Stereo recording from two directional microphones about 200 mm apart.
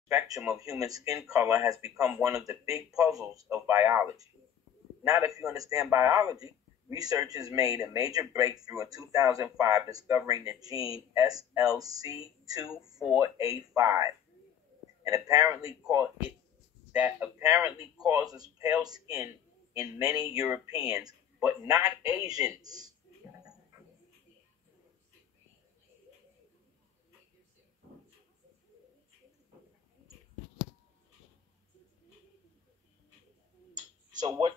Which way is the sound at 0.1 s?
15° right (ahead or behind).